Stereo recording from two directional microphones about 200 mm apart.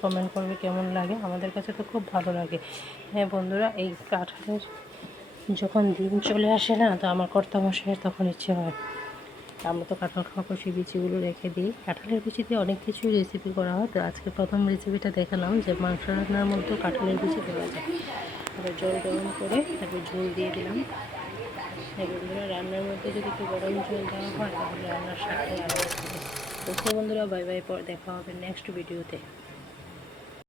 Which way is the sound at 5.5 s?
20° right (ahead or behind).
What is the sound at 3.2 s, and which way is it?
Speech, 5° right (ahead or behind).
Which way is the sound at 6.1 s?
5° right (ahead or behind).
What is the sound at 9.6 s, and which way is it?
Speech, 10° left (ahead or behind).